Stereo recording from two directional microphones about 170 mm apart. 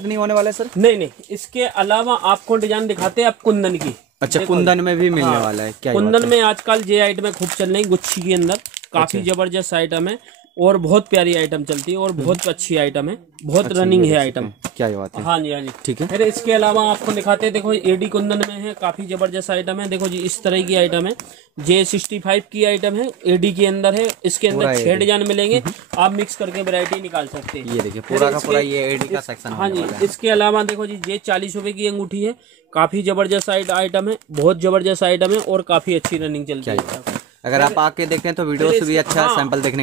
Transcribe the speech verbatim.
नहीं होने वाला है सर? नहीं नहीं, इसके अलावा आपको डिजाइन दिखाते हैं आप कुंदन की। अच्छा, कुंदन में भी मिलने हाँ, वाला है क्या? कुंदन में आजकल जे आइटम में खूब चल रही, गुच्छी के अंदर काफी अच्छा। जबरदस्त आइटम है और बहुत प्यारी आइटम चलती है और बहुत अच्छी आइटम है, बहुत अच्छा, रनिंग है आइटम। क्या बात है? हाँ जी हाँ जी ठीक है। फिर इसके अलावा आपको दिखाते हैं, देखो एडी कुंदन में है, काफी जबरदस्त आइटम है। देखो जी इस तरह की आइटम है, जे सिक्सटी फाइव की आइटम है, एडी के अंदर है। इसके अंदर छह डिजाइन मिलेंगे, आप मिक्स करके वैरायटी निकाल सकते हैं। ये देखिए पूरा का पूरा ये एडी का सेक्शन। हाँ जी, इसके अलावा देखो जी जे चालीस रुपए की अंगूठी है, काफी जबरदस्त आइटम है, बहुत जबरदस्त आइटम है और काफी अच्छी रनिंग चलती है। अगर आप आके देखें तो वीडियो से भी अच्छा सैंपल देखने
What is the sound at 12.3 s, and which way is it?
Speech, 90° right.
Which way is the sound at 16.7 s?
35° right (ahead or behind).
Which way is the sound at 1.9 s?
30° right (ahead or behind).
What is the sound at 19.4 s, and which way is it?
Speech, 50° right (ahead or behind).